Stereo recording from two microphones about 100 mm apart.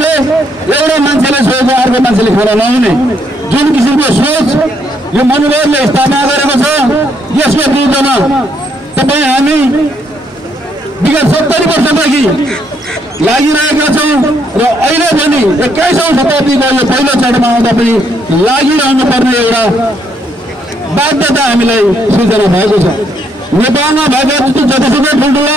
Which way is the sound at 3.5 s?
20° right (ahead or behind).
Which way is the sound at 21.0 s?
20° right (ahead or behind).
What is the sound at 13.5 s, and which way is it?
A man's voice, 20° right (ahead or behind).